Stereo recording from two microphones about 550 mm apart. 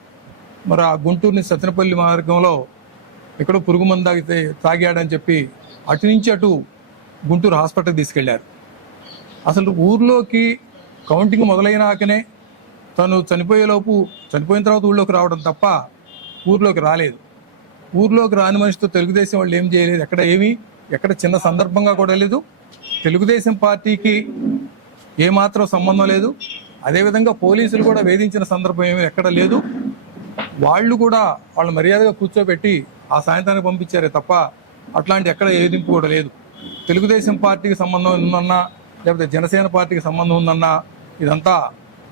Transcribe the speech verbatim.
మరి ఆ గుంటూరుని సత్తెనపల్లి మార్గంలో ఎక్కడో పురుగు మందు తాగితే తాగాడని చెప్పి అటు నుంచి అటు గుంటూరు హాస్పిటల్కి తీసుకెళ్లారు. అసలు ఊర్లోకి కౌంటింగ్ మొదలైనాకనే తను చనిపోయేలోపు చనిపోయిన తర్వాత ఊళ్ళోకి రావడం తప్ప ఊర్లోకి రాలేదు. ఊర్లోకి రాని మనిషితో తెలుగుదేశం వాళ్ళు ఏం చేయలేదు. ఎక్కడ ఏమీ ఎక్కడ చిన్న సందర్భంగా కూడా లేదు. తెలుగుదేశం పార్టీకి ఏమాత్రం సంబంధం లేదు. అదేవిధంగా పోలీసులు కూడా వేధించిన సందర్భం ఏమీ ఎక్కడ లేదు. వాళ్ళు కూడా వాళ్ళు మర్యాదగా కూర్చోబెట్టి ఆ సాయంత్రానికి పంపించారే తప్ప అట్లాంటి ఎక్కడ ఏదింపు కూడా లేదు. తెలుగుదేశం పార్టీకి సంబంధం ఉందన్నా లేకపోతే జనసేన పార్టీకి సంబంధం ఉందన్నా ఇదంతా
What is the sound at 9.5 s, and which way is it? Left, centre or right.
A man's voice, right.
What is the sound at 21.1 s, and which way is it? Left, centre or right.
A man's voice, right.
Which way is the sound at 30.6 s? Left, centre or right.
Right.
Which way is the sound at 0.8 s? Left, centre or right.
Right.